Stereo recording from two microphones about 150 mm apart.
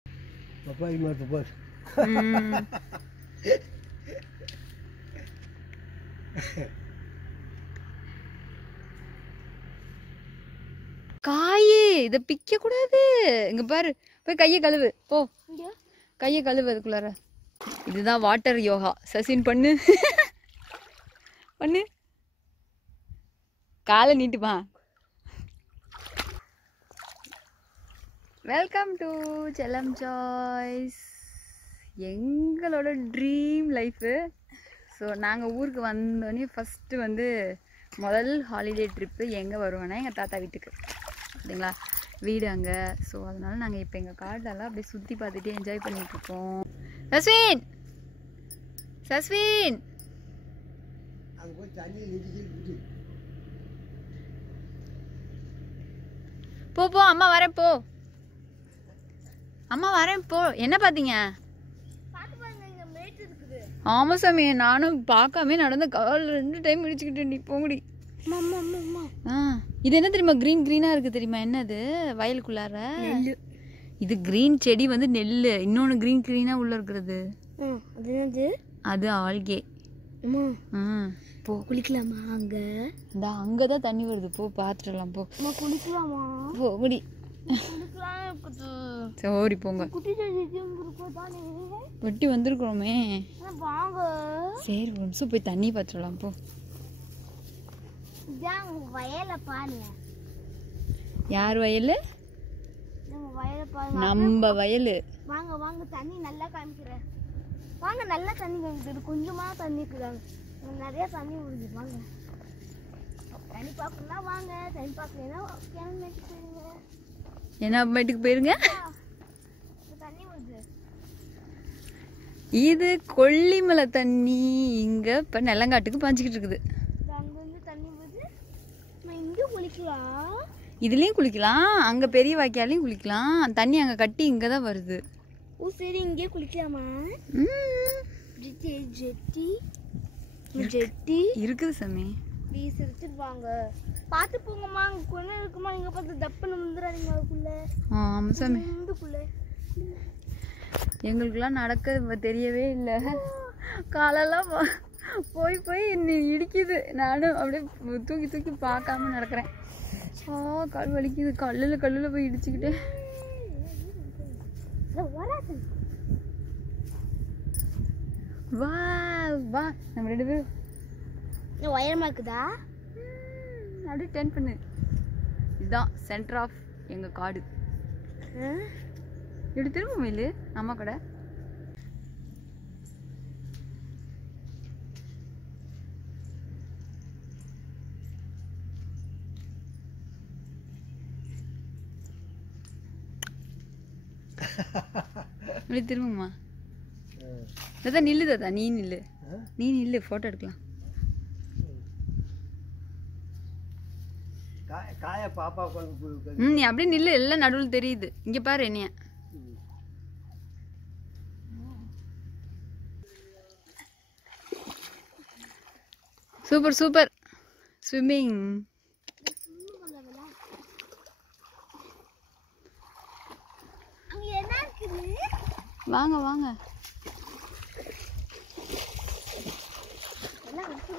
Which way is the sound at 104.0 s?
50° right (ahead or behind).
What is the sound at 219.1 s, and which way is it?
Keys jangling, 35° right (ahead or behind).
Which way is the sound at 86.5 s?
55° right (ahead or behind).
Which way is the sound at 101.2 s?
40° right (ahead or behind).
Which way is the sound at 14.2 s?
10° right (ahead or behind).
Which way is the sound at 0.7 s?
70° left (ahead or behind).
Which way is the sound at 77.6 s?
70° right (ahead or behind).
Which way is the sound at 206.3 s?
10° left (ahead or behind).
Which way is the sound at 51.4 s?
30° right (ahead or behind).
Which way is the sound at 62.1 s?
10° right (ahead or behind).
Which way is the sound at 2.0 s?
15° left (ahead or behind).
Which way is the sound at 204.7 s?
Centre (ahead or behind).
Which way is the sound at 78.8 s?
10° right (ahead or behind).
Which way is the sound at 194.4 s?
55° left (ahead or behind).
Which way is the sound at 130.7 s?
10° right (ahead or behind).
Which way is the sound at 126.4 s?
5° left (ahead or behind).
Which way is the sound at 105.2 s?
30° right (ahead or behind).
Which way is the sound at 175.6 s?
Centre (ahead or behind).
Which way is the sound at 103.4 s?
15° right (ahead or behind).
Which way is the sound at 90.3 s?
20° right (ahead or behind).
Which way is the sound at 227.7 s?
90° right.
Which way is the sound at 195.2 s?
40° left (ahead or behind).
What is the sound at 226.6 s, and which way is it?
Splash, 30° right (ahead or behind).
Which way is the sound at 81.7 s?
90° right.